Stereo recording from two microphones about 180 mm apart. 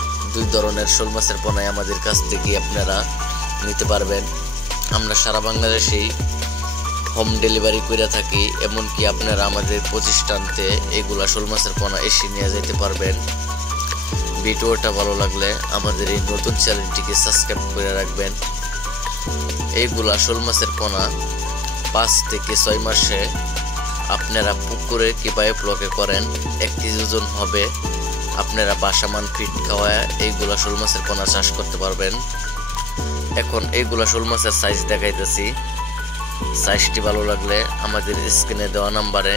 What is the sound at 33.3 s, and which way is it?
Speech, 15° left (ahead or behind).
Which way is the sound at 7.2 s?
15° left (ahead or behind).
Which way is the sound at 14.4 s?
15° left (ahead or behind).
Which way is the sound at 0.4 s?
20° left (ahead or behind).